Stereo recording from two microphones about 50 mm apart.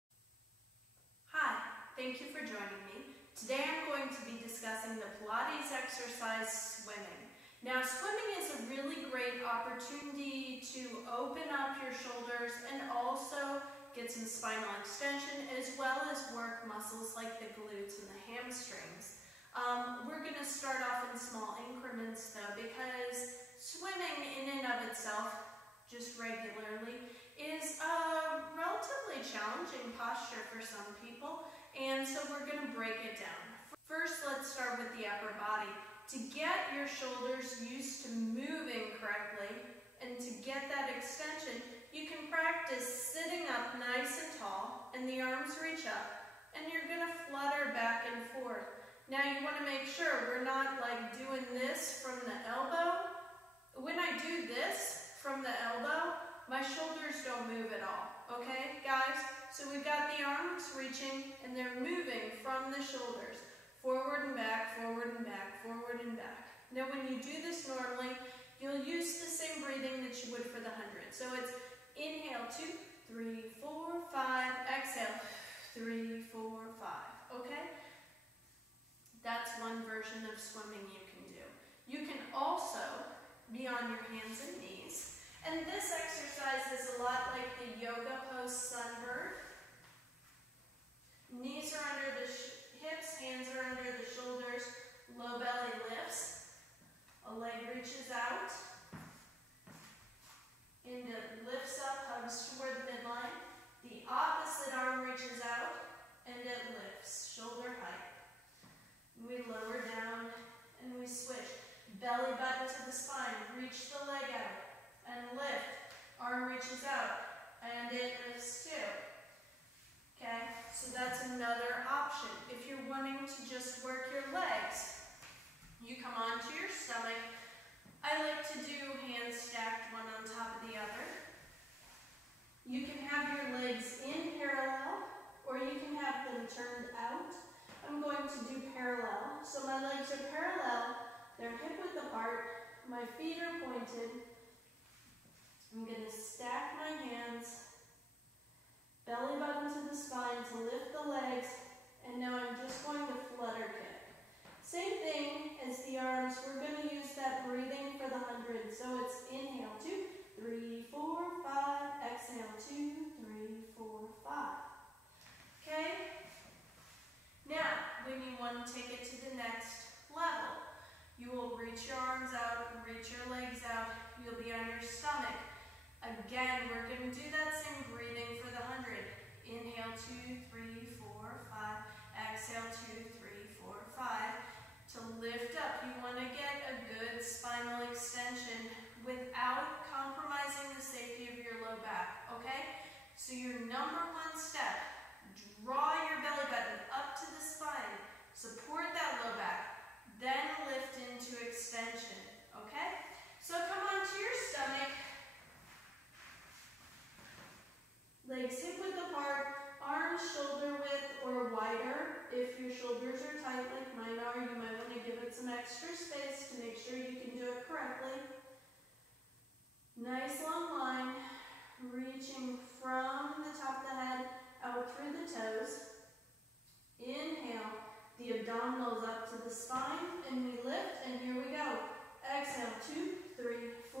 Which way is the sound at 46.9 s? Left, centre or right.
Centre.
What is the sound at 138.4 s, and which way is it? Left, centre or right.
A woman's voice, centre.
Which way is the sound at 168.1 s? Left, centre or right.
Centre.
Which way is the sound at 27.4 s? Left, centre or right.
Centre.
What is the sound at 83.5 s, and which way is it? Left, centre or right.
A woman's voice, centre.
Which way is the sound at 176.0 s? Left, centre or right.
Right.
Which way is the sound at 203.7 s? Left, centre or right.
Right.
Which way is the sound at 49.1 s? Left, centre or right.
Centre.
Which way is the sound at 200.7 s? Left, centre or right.
Centre.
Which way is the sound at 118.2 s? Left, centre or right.
Centre.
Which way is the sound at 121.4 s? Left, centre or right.
Centre.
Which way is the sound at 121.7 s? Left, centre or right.
Centre.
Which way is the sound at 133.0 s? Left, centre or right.
Right.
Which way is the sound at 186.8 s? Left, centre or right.
Right.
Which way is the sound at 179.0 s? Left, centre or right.
Centre.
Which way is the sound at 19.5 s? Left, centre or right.
Centre.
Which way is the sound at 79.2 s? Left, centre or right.
Centre.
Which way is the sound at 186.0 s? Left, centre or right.
Right.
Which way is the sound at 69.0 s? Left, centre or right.
Centre.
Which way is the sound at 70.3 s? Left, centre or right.
Centre.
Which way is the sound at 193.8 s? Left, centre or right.
Centre.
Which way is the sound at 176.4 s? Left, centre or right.
Centre.